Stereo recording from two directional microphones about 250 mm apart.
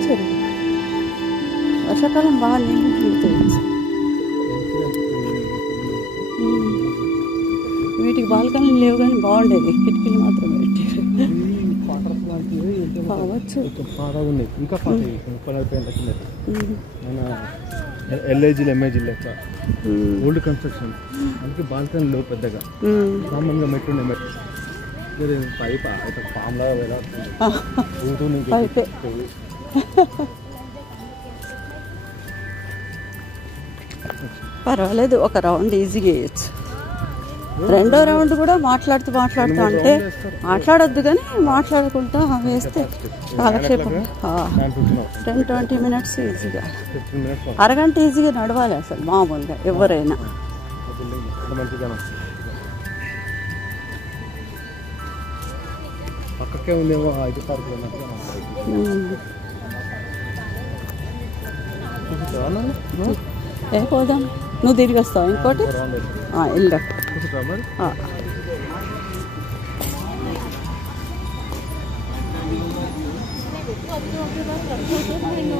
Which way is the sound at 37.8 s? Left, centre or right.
Centre.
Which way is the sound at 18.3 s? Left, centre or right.
Left.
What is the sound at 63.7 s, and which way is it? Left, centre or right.
Speech, left.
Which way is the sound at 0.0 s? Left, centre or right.
Centre.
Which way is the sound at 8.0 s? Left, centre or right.
Left.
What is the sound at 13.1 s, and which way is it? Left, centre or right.
Speech, left.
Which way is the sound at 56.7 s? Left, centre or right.
Left.